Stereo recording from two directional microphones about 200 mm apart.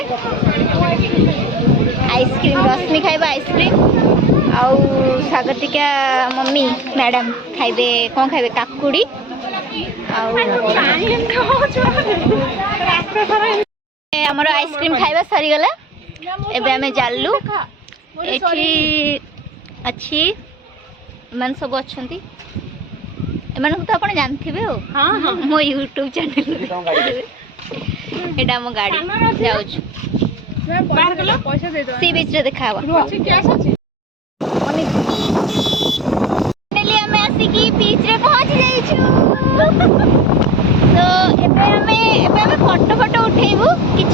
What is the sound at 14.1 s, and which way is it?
A woman's voice, centre (ahead or behind).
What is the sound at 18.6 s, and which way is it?
Speech, 10° left (ahead or behind).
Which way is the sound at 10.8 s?
10° right (ahead or behind).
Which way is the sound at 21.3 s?
Centre (ahead or behind).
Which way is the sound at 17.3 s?
20° right (ahead or behind).